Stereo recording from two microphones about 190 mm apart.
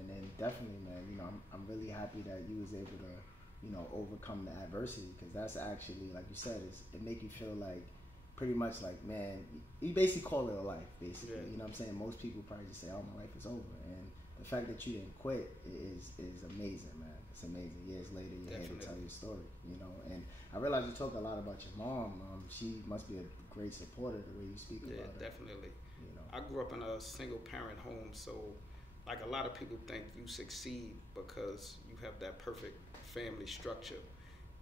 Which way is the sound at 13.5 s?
15° left (ahead or behind).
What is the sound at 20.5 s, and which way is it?
Speech, 10° left (ahead or behind).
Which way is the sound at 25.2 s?
Centre (ahead or behind).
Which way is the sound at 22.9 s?
15° left (ahead or behind).